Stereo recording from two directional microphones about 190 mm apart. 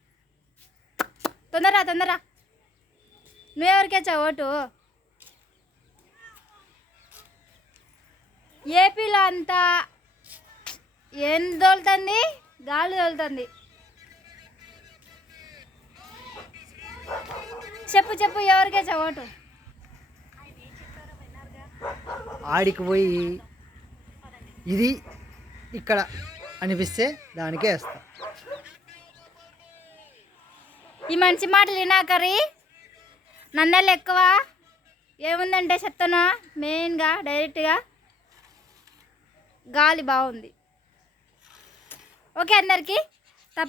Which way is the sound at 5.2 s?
10° right (ahead or behind).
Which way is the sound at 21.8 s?
15° left (ahead or behind).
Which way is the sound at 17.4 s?
20° right (ahead or behind).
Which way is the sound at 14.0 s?
20° right (ahead or behind).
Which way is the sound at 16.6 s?
20° right (ahead or behind).